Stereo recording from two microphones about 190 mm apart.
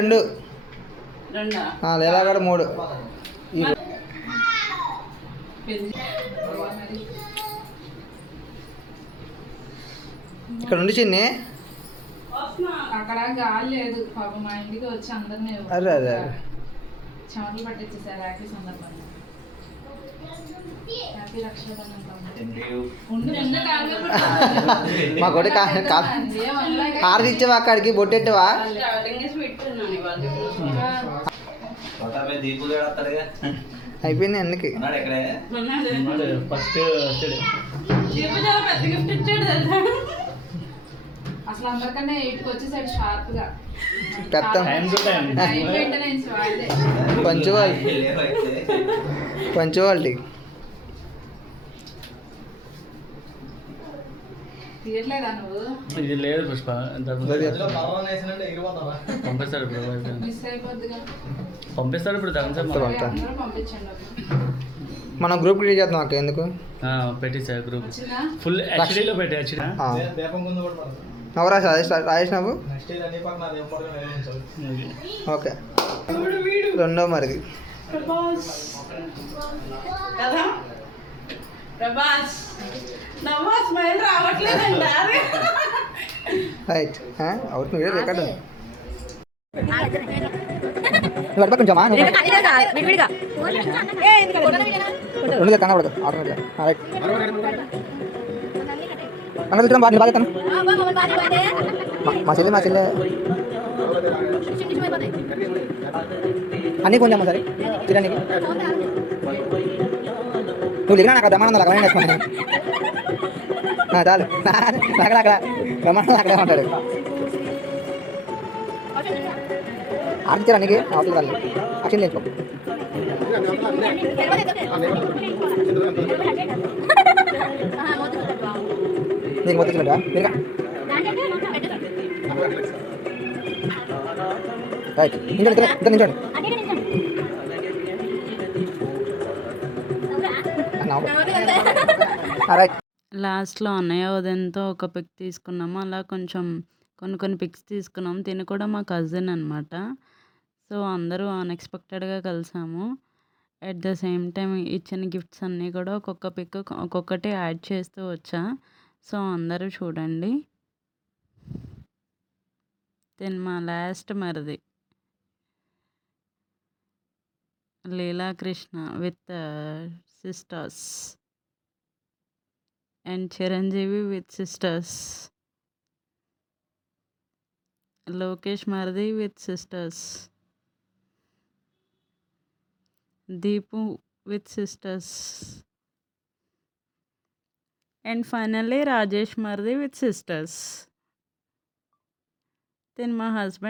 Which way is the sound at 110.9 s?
35° right (ahead or behind).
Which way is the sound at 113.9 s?
35° right (ahead or behind).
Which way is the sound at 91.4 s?
30° right (ahead or behind).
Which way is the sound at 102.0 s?
20° right (ahead or behind).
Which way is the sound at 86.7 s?
15° left (ahead or behind).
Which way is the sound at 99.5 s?
25° right (ahead or behind).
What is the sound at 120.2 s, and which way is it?
Speech, 25° right (ahead or behind).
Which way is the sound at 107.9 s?
35° right (ahead or behind).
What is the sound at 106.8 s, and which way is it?
Speech, 35° right (ahead or behind).